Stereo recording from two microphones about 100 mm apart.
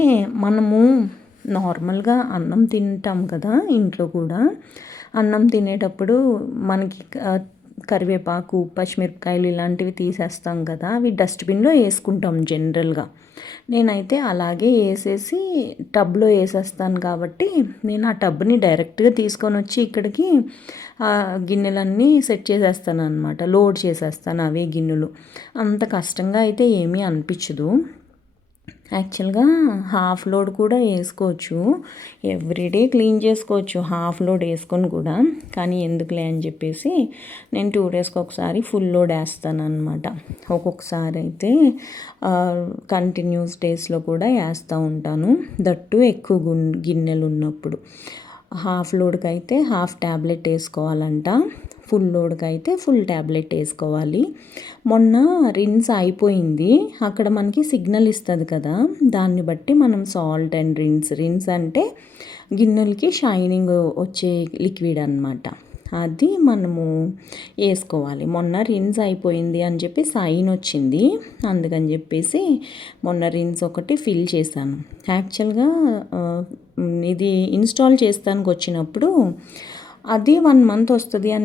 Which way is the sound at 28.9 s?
35° left (ahead or behind).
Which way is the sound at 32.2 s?
15° left (ahead or behind).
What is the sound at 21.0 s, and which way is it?
A woman's voice, 35° left (ahead or behind).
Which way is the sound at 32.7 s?
25° left (ahead or behind).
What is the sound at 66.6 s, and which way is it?
A woman's voice, 20° left (ahead or behind).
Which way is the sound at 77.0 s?
50° left (ahead or behind).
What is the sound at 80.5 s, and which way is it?
A woman's voice, 25° left (ahead or behind).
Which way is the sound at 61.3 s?
40° left (ahead or behind).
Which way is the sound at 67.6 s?
50° left (ahead or behind).